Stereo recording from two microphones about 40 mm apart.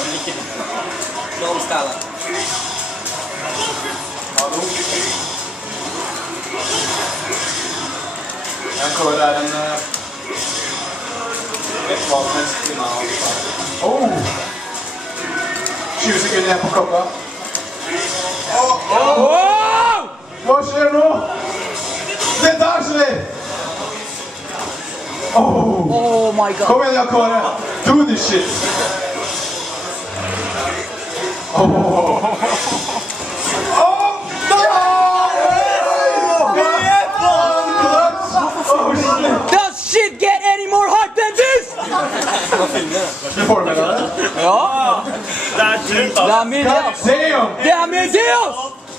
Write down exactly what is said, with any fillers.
Vamos escalar. Ancora un involvement in our Oh! Choosing in there for cover. Oh! Oh! Vad sker nu? Det är Dashley! Oh! Oh my god! Kom igen Jakore! Do this shit! Oh! Oh! No! Does shit get any more hot than this? Du får med det? Ja! Det är Amadeus! Det är Amadeus!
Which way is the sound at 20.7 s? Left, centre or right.
Centre.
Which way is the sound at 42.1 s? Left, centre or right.
Left.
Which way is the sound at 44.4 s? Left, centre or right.
Right.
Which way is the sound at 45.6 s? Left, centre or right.
Centre.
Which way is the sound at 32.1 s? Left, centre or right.
Centre.